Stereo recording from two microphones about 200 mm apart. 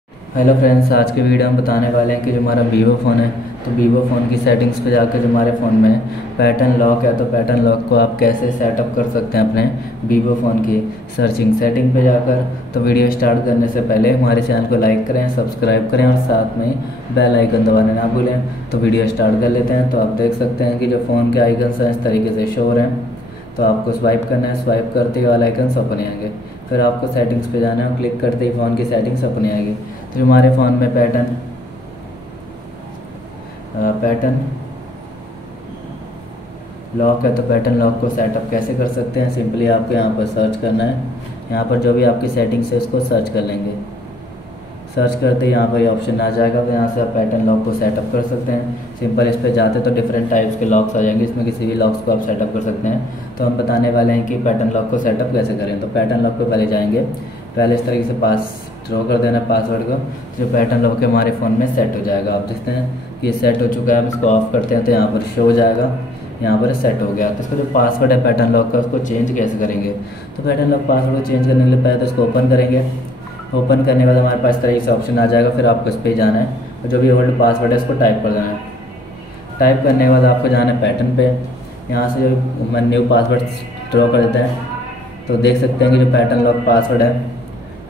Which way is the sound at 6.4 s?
45° left (ahead or behind).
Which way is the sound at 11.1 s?
50° left (ahead or behind).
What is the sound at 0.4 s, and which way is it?
Speech, 45° left (ahead or behind).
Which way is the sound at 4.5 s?
55° left (ahead or behind).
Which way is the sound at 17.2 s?
55° left (ahead or behind).